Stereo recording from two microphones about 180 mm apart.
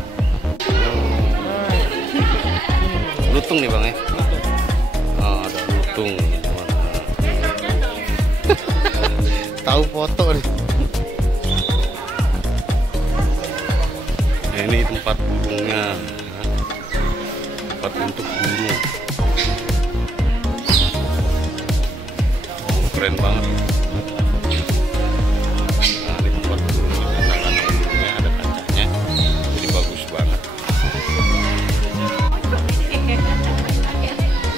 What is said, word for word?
Lutung nih bang ya. Oh, ada lutung. Tahu foto nih. Nah, ini tempat burungnya. Tempat untuk burung. Oh, keren banget. Nah, ini tempat burungnya. Kandang burungnya ada kacanya. Jadi bagus banget.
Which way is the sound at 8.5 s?
10° left (ahead or behind).